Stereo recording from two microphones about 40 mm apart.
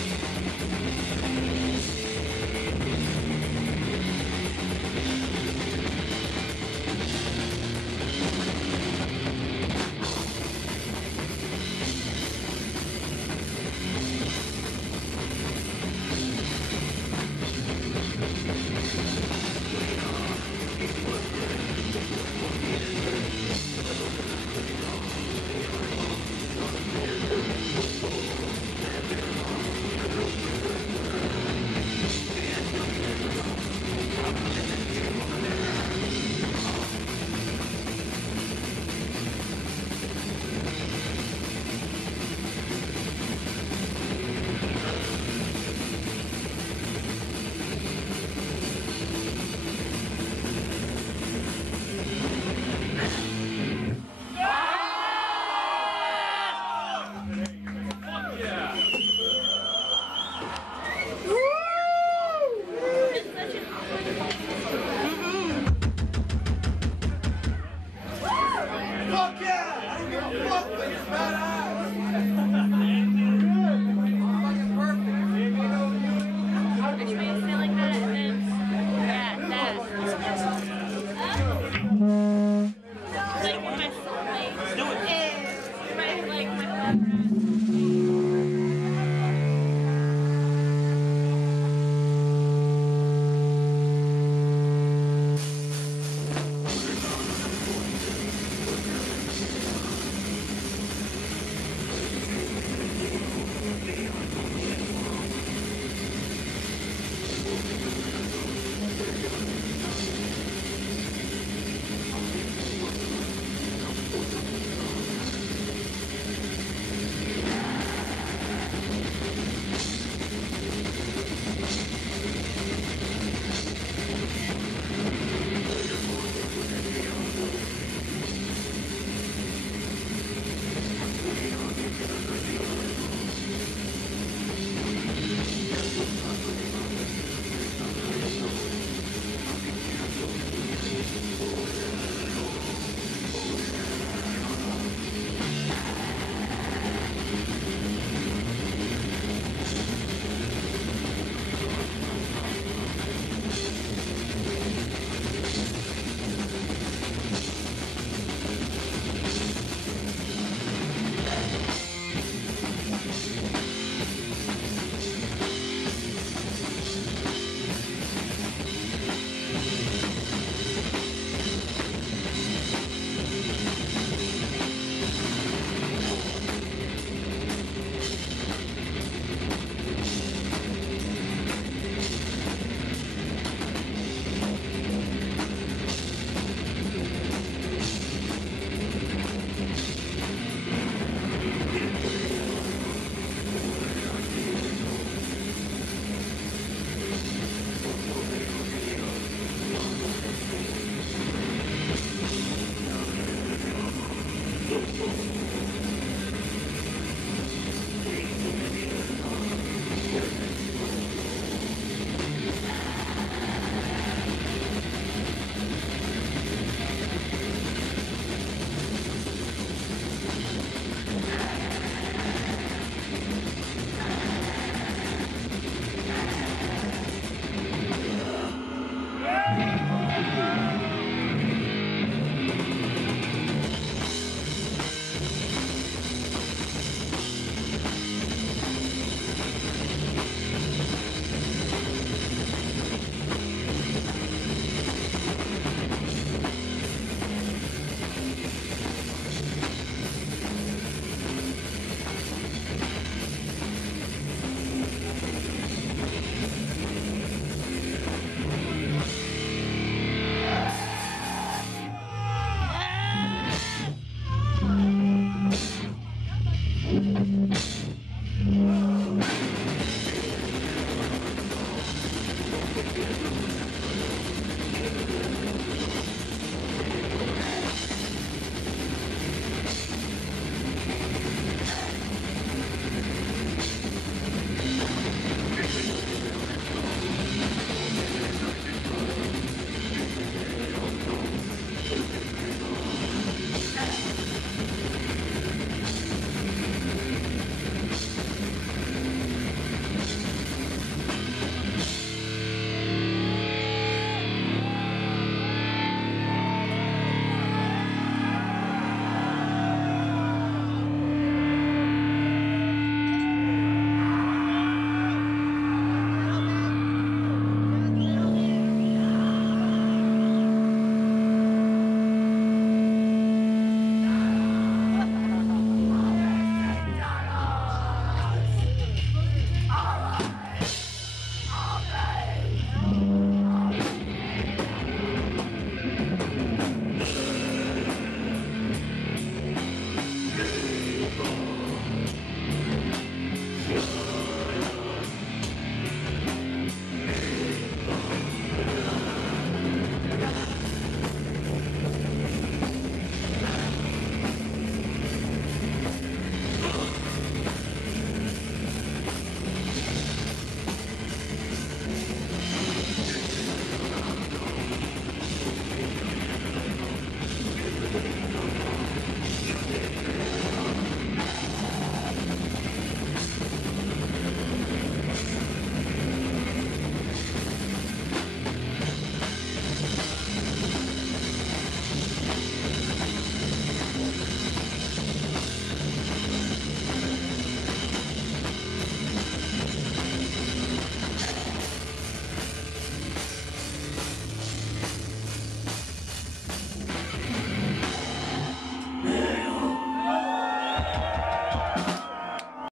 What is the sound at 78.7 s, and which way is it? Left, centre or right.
Vehicle, right.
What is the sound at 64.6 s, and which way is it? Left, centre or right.
Music, right.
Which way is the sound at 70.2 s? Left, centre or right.
Right.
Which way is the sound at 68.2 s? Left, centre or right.
Right.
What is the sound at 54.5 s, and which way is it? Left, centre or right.
Music, right.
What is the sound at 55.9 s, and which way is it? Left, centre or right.
Music, centre.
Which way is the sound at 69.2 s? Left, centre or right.
Right.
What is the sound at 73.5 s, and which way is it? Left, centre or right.
Music, right.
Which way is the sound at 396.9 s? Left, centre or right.
Centre.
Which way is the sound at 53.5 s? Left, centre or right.
Left.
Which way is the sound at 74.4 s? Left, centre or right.
Right.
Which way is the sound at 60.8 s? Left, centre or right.
Right.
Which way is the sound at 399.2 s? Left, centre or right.
Right.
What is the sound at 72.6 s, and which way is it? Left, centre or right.
Music, centre.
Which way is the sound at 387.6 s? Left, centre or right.
Centre.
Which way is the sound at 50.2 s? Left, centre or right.
Left.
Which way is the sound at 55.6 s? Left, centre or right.
Centre.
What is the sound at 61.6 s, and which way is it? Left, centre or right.
Howl, right.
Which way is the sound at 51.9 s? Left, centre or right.
Left.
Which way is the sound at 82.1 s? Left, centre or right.
Left.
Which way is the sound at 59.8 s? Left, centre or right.
Right.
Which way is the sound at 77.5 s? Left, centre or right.
Right.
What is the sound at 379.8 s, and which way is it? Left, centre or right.
Music, centre.